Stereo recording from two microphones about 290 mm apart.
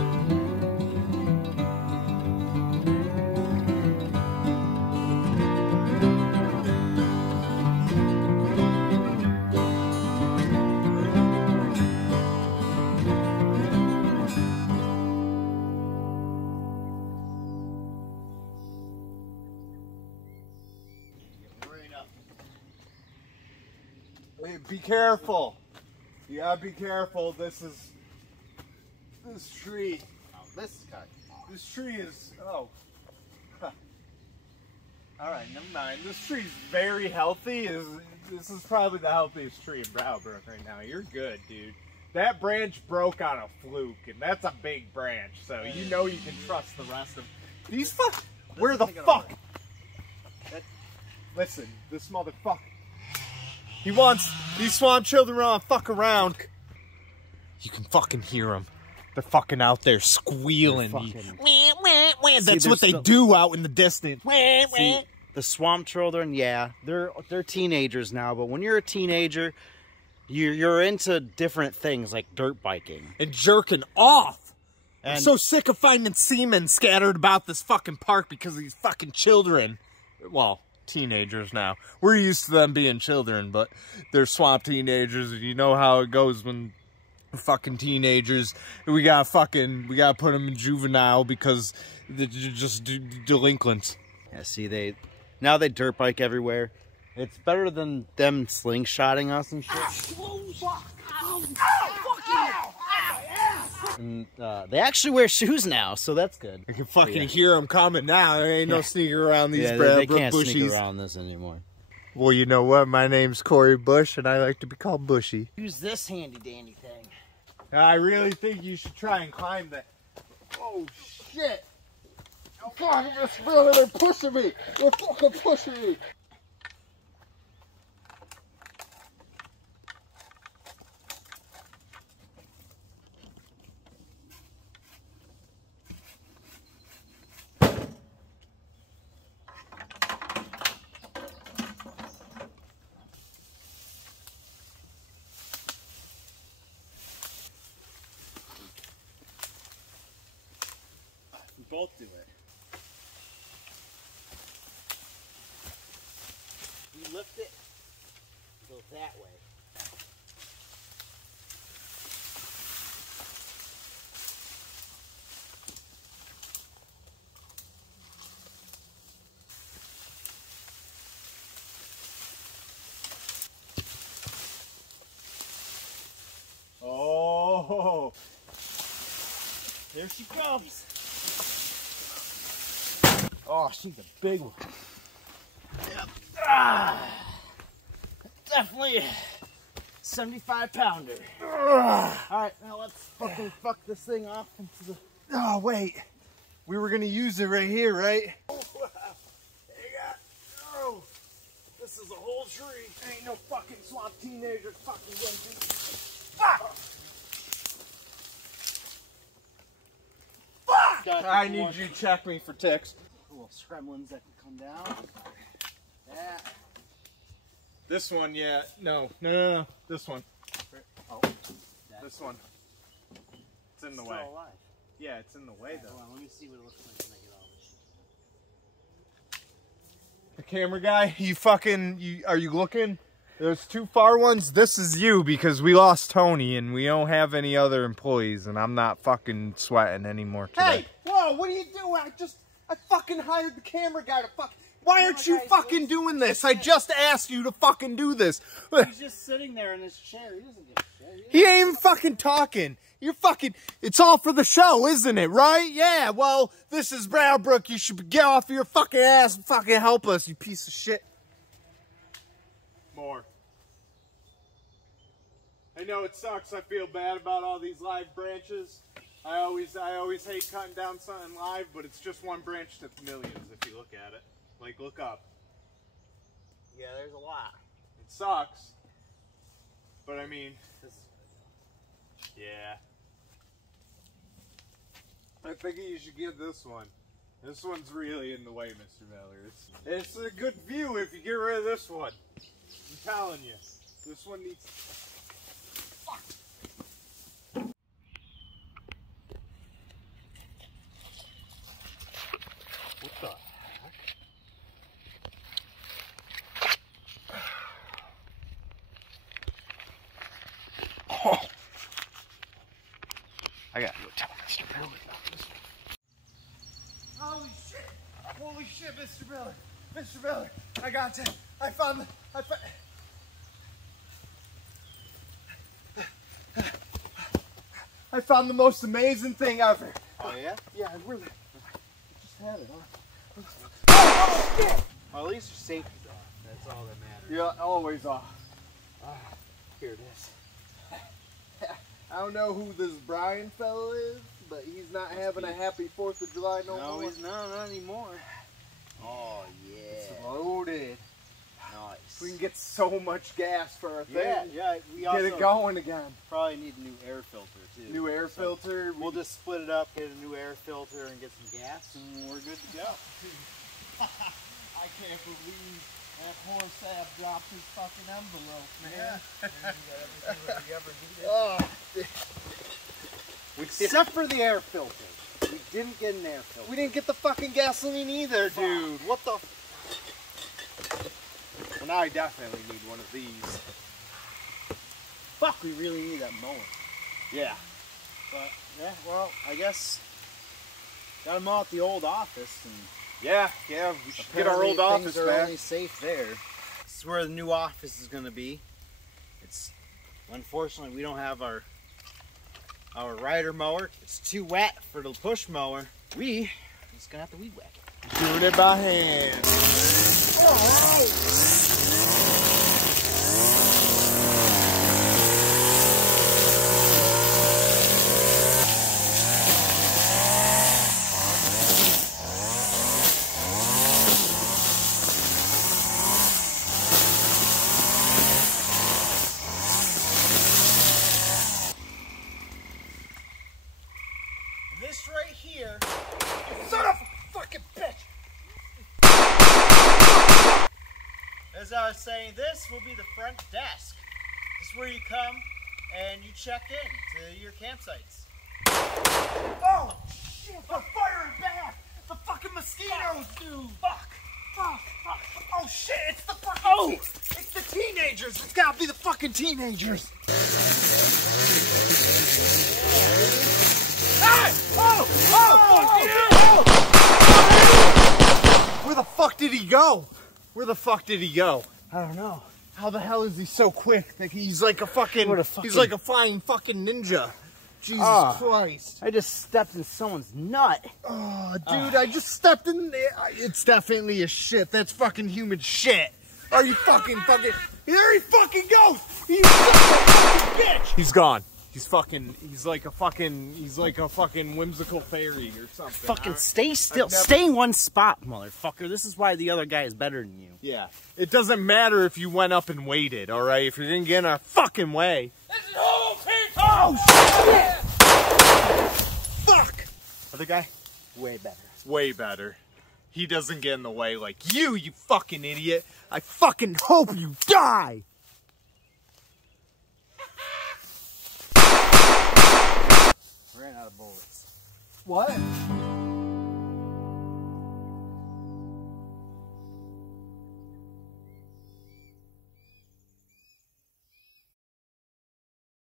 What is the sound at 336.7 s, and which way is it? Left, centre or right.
Speech, centre.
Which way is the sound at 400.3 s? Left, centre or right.
Centre.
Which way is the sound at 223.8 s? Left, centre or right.
Centre.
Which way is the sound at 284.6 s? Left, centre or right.
Centre.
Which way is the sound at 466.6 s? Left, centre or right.
Centre.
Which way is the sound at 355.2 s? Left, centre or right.
Centre.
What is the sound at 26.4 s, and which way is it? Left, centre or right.
Speech, centre.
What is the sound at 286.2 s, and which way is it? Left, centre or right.
Speech, centre.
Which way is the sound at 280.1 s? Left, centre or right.
Centre.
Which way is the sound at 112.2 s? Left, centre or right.
Centre.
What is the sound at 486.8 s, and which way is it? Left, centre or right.
Speech, right.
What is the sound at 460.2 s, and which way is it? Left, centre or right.
Chainsaw, left.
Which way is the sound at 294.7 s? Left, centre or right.
Centre.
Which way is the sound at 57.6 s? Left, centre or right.
Centre.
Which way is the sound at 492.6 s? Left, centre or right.
Centre.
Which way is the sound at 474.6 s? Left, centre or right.
Centre.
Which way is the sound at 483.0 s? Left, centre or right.
Centre.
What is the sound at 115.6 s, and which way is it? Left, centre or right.
Speech, centre.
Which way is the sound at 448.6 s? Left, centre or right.
Centre.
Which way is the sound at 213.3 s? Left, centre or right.
Centre.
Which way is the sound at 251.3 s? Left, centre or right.
Centre.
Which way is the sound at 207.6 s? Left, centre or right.
Centre.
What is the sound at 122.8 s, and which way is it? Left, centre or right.
Speech, centre.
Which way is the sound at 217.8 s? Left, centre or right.
Right.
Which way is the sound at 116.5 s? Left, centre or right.
Centre.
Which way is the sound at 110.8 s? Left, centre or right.
Centre.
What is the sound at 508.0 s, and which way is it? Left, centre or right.
Gunshot, centre.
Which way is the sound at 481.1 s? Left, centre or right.
Centre.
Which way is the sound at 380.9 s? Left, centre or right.
Centre.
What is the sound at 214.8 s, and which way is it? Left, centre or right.
Speech, centre.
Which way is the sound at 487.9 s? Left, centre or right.
Left.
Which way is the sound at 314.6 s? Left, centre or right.
Left.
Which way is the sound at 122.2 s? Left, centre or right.
Centre.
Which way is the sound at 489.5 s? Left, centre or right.
Centre.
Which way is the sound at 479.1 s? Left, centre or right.
Centre.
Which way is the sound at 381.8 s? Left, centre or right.
Centre.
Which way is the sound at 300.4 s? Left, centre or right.
Centre.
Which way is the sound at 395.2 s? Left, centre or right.
Centre.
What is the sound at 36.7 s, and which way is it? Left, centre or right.
Speech, centre.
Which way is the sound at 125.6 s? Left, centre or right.
Left.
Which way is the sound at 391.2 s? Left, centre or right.
Centre.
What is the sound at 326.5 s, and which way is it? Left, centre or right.
Horse, left.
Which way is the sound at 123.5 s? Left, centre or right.
Centre.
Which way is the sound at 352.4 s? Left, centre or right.
Centre.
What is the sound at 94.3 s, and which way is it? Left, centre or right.
Speech, centre.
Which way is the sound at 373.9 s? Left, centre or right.
Centre.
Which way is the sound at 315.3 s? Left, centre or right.
Centre.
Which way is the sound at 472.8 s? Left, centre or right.
Centre.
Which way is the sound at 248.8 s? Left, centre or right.
Centre.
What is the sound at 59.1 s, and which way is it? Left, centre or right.
Speech, centre.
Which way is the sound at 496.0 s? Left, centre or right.
Centre.